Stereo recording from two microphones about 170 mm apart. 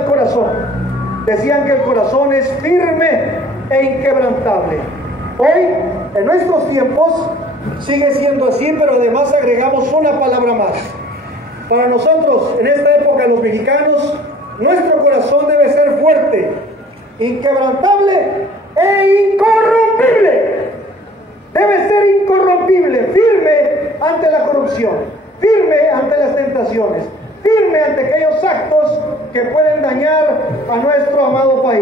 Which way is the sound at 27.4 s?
20° left (ahead or behind).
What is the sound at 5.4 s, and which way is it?
A woman's voice, 5° right (ahead or behind).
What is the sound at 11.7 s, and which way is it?
A man's voice, 80° right.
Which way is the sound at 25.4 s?
20° left (ahead or behind).